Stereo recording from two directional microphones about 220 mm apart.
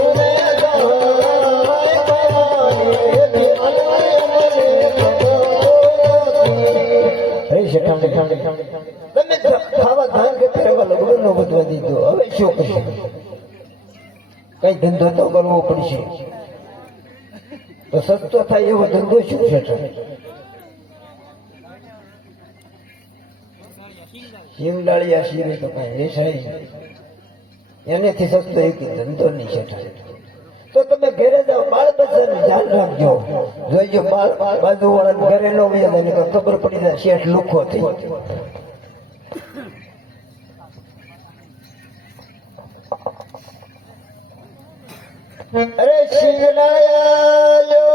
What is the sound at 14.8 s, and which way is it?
A man's voice, 25° right (ahead or behind).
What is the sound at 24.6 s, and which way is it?
A man's voice, 25° right (ahead or behind).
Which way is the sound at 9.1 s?
25° right (ahead or behind).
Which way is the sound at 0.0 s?
25° right (ahead or behind).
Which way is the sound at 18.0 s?
25° right (ahead or behind).